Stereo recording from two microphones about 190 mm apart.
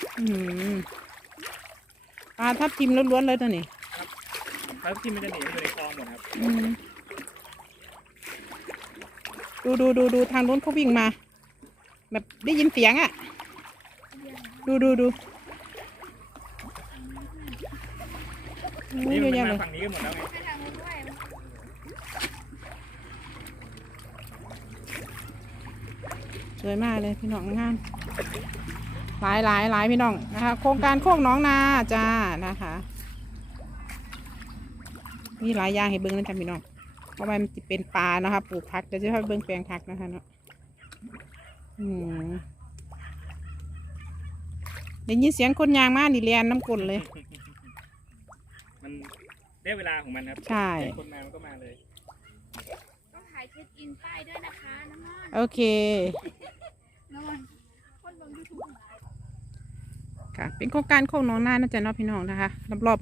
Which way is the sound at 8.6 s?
Centre (ahead or behind).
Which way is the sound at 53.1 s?
60° left (ahead or behind).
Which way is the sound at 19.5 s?
50° left (ahead or behind).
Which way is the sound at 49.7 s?
50° left (ahead or behind).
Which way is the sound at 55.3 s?
Centre (ahead or behind).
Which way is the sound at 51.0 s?
55° left (ahead or behind).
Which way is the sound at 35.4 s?
Centre (ahead or behind).